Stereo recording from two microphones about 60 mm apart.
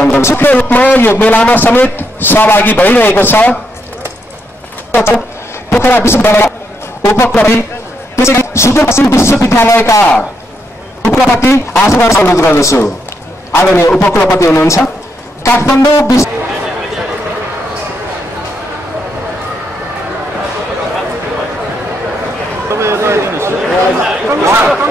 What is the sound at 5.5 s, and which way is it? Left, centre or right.
A man's voice, left.